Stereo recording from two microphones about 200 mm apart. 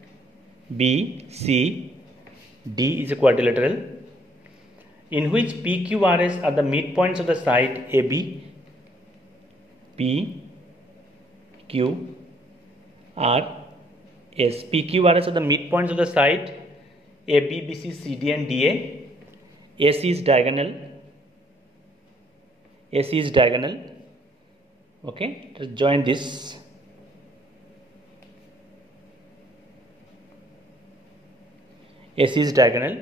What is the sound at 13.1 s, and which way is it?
A man's voice, 30° right (ahead or behind).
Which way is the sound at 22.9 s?
30° right (ahead or behind).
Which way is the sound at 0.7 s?
35° right (ahead or behind).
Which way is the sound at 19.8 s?
30° right (ahead or behind).